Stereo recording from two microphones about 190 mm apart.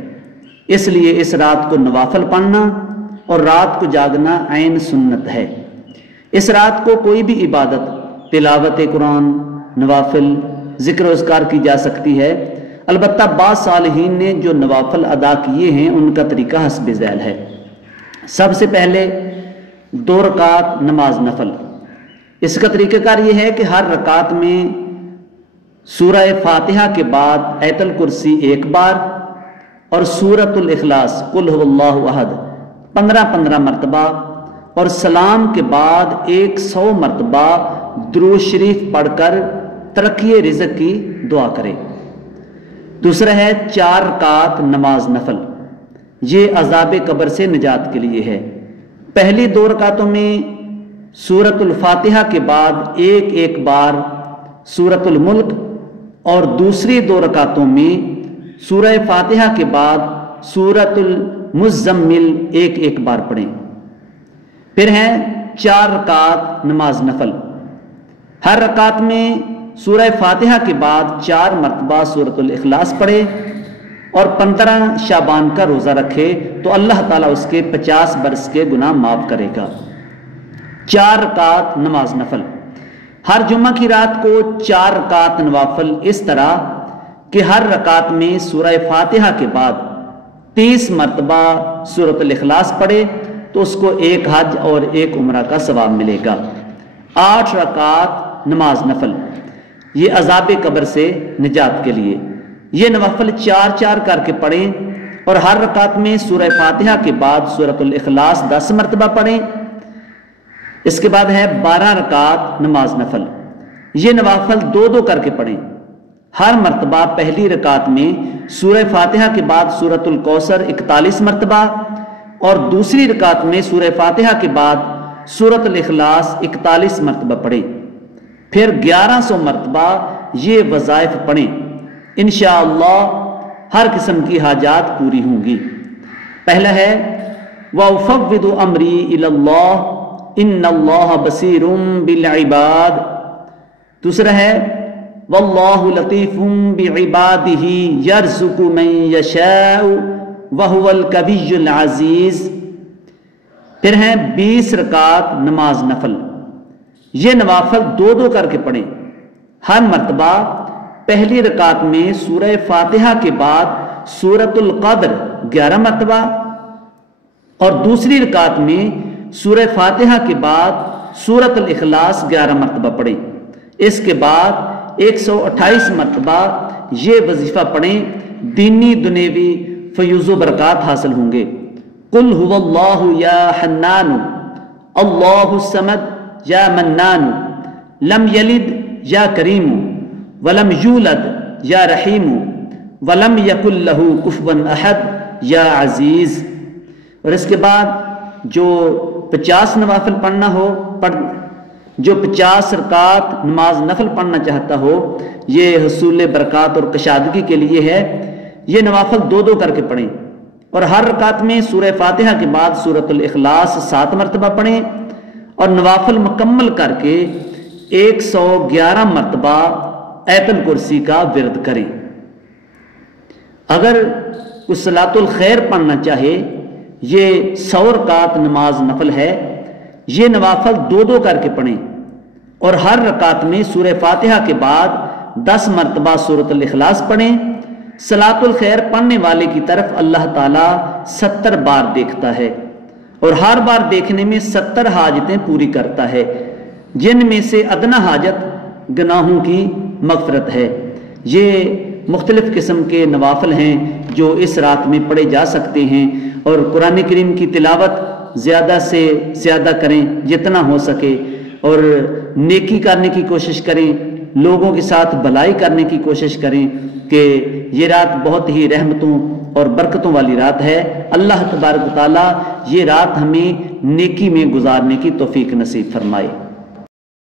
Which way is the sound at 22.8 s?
55° right (ahead or behind).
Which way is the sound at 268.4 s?
55° right (ahead or behind).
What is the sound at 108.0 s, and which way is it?
A man's voice, 35° right (ahead or behind).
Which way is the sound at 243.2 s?
45° right (ahead or behind).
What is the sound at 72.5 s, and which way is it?
A man's voice, 35° right (ahead or behind).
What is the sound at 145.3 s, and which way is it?
A man's voice, 25° right (ahead or behind).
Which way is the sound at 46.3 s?
50° right (ahead or behind).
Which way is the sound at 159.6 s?
45° right (ahead or behind).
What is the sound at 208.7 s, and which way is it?
A man's voice, 45° right (ahead or behind).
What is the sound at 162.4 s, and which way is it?
A man's voice, 45° right (ahead or behind).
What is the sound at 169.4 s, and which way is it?
A man's voice, 45° right (ahead or behind).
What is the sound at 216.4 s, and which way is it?
A man's voice, 50° right (ahead or behind).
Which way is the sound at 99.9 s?
50° right (ahead or behind).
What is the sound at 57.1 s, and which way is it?
A man's voice, 40° right (ahead or behind).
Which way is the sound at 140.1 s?
45° right (ahead or behind).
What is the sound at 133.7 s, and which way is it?
A man's voice, 40° right (ahead or behind).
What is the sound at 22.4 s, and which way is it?
Speech, 40° right (ahead or behind).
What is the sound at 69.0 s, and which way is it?
A man's voice, 40° right (ahead or behind).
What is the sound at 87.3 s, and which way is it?
A man's voice, 50° right (ahead or behind).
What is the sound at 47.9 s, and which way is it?
A man's voice, 60° right (ahead or behind).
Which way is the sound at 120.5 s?
55° right (ahead or behind).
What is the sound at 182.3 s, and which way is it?
A man's voice, 40° right (ahead or behind).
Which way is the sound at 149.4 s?
45° right (ahead or behind).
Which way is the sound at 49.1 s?
45° right (ahead or behind).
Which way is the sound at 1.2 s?
40° right (ahead or behind).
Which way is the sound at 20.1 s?
40° right (ahead or behind).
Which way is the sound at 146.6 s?
55° right (ahead or behind).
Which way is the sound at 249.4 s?
60° right (ahead or behind).